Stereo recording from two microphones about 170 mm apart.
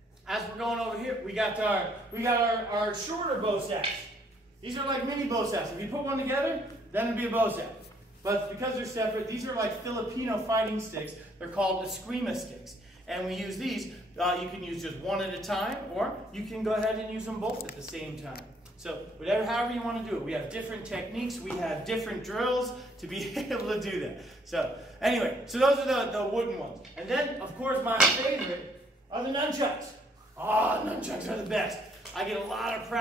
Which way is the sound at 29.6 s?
25° right (ahead or behind).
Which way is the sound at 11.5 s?
5° right (ahead or behind).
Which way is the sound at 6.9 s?
10° right (ahead or behind).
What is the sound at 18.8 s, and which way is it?
A man's voice, centre (ahead or behind).